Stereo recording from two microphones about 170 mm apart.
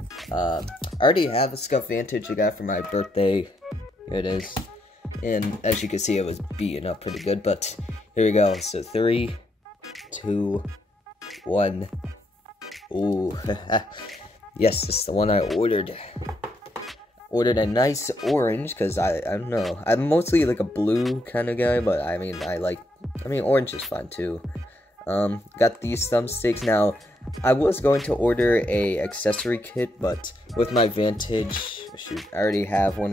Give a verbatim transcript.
Uh, I already have a Scuff Vantage I got for my birthday. Here it is. And as you can see, it was beaten up pretty good, but here we go. So three, two, one. Ooh, yes, this is the one I ordered. Ordered a nice orange, because I, I don't know. I'm mostly like a blue kind of guy, but I mean, I like, I mean, orange is fun too. Um, got these thumbsticks. Now, I was going to order a accessory kit, but with my Vantage, shoot, I already have one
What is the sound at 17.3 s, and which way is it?
Speech, 25° left (ahead or behind).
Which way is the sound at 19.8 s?
10° left (ahead or behind).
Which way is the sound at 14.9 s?
35° left (ahead or behind).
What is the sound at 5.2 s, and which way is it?
Speech, 45° left (ahead or behind).